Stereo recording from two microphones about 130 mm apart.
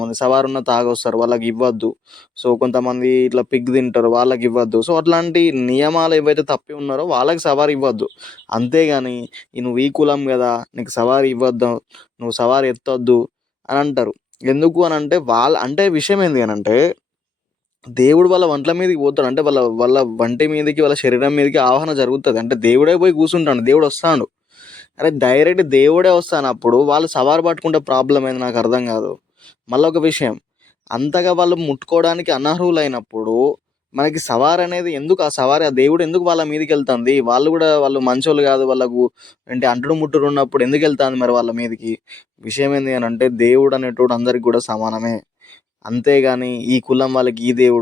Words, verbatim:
సవారు ఉన్న తాగొస్తారు, వాళ్ళకి ఇవ్వద్దు. సో కొంతమంది ఇట్లా పిగ్ తింటారు, వాళ్ళకి ఇవ్వద్దు. సో అట్లాంటి నియమాలు ఏవైతే తప్పి ఉన్నారో వాళ్ళకి సవారు ఇవ్వద్దు. అంతేగాని నువ్వు ఈ కులం కదా నీకు సవారు ఇవ్వద్దు, నువ్వు సవారు ఎత్తొద్దు అని అంటారు. ఎందుకు అని అంటే వాళ్ళ అంటే విషయం ఏంది అని అంటే దేవుడు వాళ్ళ వంటల మీదకి పోతాడు, అంటే వాళ్ళ వాళ్ళ వంటి మీదకి వాళ్ళ శరీరం మీదకి ఆవాహన జరుగుతుంది. అంటే దేవుడే పోయి కూర్చుంటాడు, దేవుడు వస్తాడు. అరే డైరెక్ట్ దేవుడే వస్తానప్పుడు వాళ్ళు సవారు పట్టుకుంటే ప్రాబ్లం ఏంది నాకు అర్థం కాదు. మళ్ళీ ఒక విషయం, అంతగా వాళ్ళు ముట్టుకోవడానికి అనర్హులైనప్పుడు మనకి సవారు అనేది ఎందుకు? ఆ సవారి ఆ దేవుడు ఎందుకు వాళ్ళ మీదకి వెళ్తుంది? వాళ్ళు కూడా వాళ్ళు మంచోళ్ళు కాదు, వాళ్ళకు అంటే అంటుడు ముట్టుడు ఉన్నప్పుడు ఎందుకు వెళ్తుంది మరి వాళ్ళ మీదకి? విషయం ఏంది అని అంటే దేవుడు అనేటోడు అందరికి కూడా సమానమే. అంతేగాని ఈ కులం వాళ్ళకి ఈ దేవుడు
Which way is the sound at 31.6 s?
Centre (ahead or behind).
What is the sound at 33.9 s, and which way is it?
Speech, 20° left (ahead or behind).